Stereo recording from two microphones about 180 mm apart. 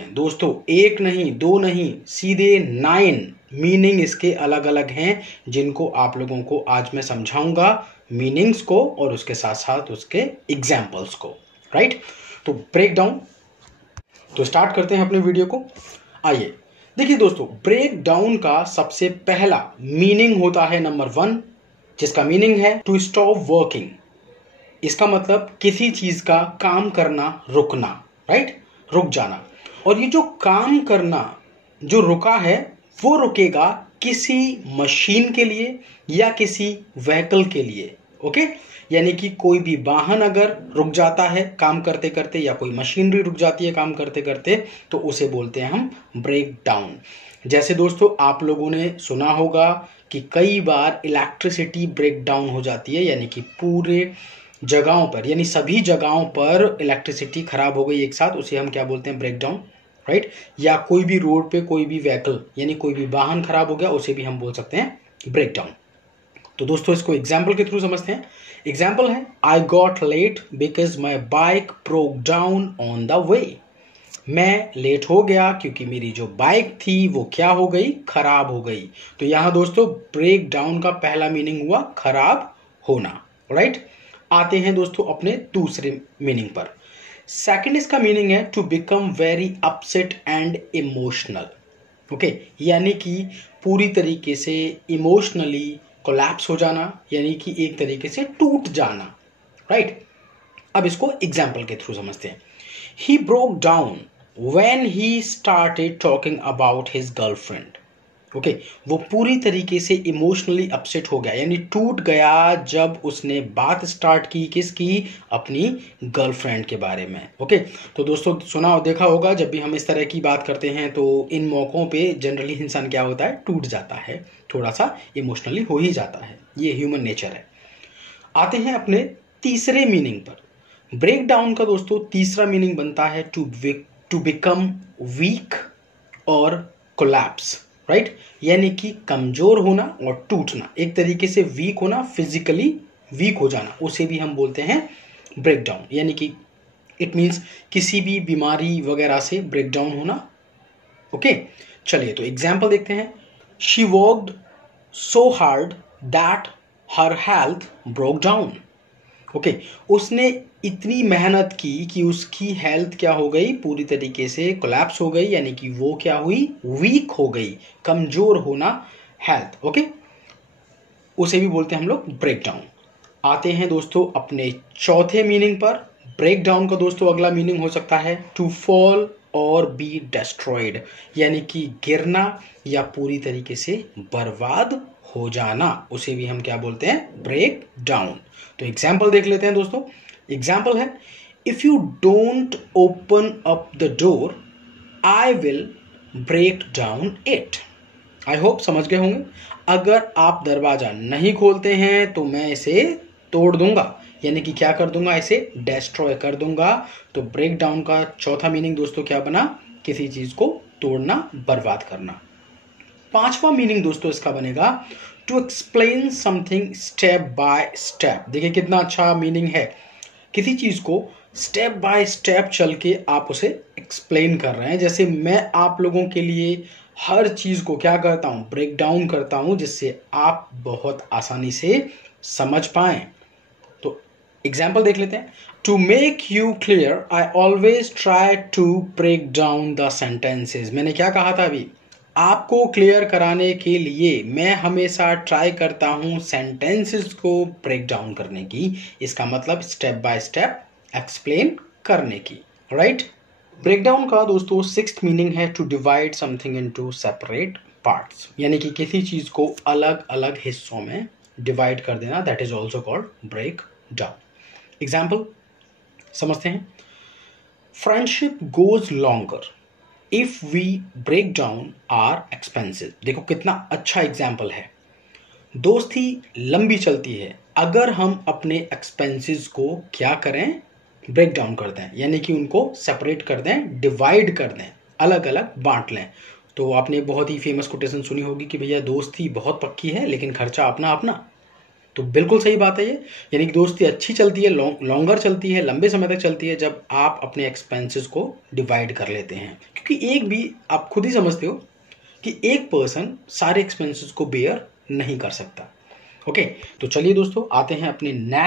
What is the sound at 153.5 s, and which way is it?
Speech, 35° right (ahead or behind).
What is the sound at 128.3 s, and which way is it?
Speech, 40° right (ahead or behind).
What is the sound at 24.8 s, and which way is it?
Speech, 35° right (ahead or behind).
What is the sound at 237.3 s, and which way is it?
Speech, 40° right (ahead or behind).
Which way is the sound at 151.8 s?
45° right (ahead or behind).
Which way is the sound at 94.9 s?
40° right (ahead or behind).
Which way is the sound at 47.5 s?
40° right (ahead or behind).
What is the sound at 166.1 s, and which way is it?
Speech, 40° right (ahead or behind).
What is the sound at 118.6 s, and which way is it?
Speech, 45° right (ahead or behind).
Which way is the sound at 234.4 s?
40° right (ahead or behind).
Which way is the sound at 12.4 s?
40° right (ahead or behind).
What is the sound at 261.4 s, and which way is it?
Speech, 45° right (ahead or behind).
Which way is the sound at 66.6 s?
40° right (ahead or behind).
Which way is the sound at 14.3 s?
40° right (ahead or behind).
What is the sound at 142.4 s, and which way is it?
Speech, 45° right (ahead or behind).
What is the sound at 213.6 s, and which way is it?
Speech, 40° right (ahead or behind).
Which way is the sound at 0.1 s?
40° right (ahead or behind).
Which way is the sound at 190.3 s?
40° right (ahead or behind).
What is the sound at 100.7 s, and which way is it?
Speech, 40° right (ahead or behind).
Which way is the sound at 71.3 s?
35° right (ahead or behind).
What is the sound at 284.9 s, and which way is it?
Speech, 45° right (ahead or behind).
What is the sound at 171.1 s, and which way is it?
Speech, 40° right (ahead or behind).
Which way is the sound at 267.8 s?
40° right (ahead or behind).